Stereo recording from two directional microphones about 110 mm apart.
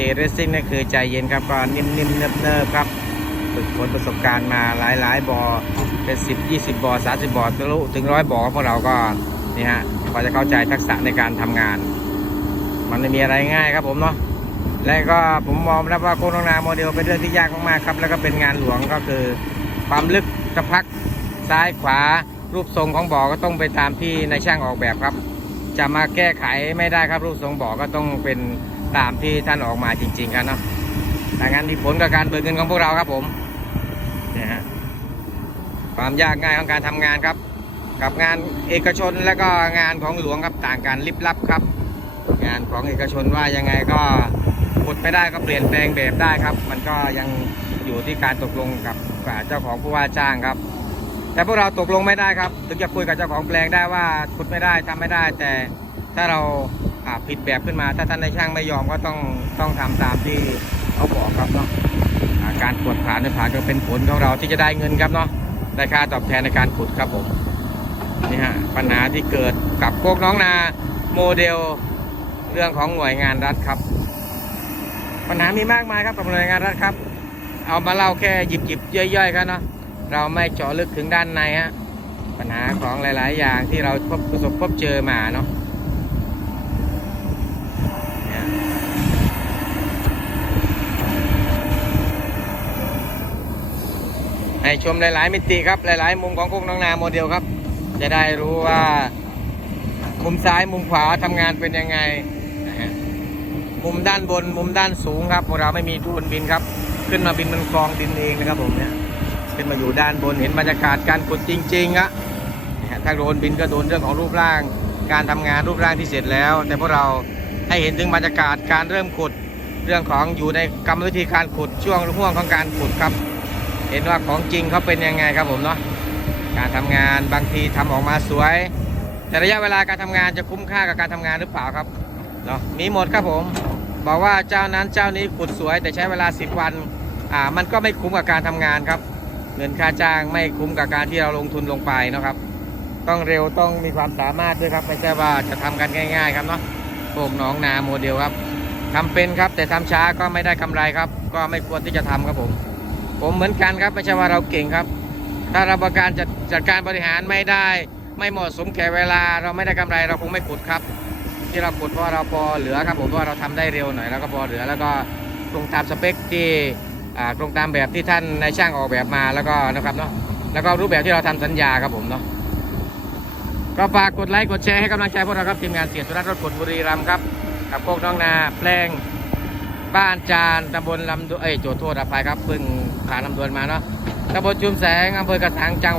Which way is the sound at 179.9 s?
15° left (ahead or behind).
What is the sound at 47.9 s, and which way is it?
Speech, 15° left (ahead or behind).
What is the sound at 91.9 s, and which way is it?
Vehicle, 25° left (ahead or behind).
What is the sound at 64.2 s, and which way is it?
Speech, 15° left (ahead or behind).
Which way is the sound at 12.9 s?
20° left (ahead or behind).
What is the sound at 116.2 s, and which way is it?
Speech, centre (ahead or behind).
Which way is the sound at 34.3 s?
20° left (ahead or behind).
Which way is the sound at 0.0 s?
15° left (ahead or behind).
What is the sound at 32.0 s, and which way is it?
Speech, 10° left (ahead or behind).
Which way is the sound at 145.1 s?
Centre (ahead or behind).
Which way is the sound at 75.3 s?
25° left (ahead or behind).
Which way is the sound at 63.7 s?
25° left (ahead or behind).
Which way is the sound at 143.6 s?
25° right (ahead or behind).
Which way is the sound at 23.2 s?
10° left (ahead or behind).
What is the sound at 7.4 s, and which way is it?
Speech, 5° left (ahead or behind).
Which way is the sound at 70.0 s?
15° left (ahead or behind).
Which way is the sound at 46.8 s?
25° left (ahead or behind).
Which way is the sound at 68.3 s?
15° left (ahead or behind).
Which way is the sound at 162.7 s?
Centre (ahead or behind).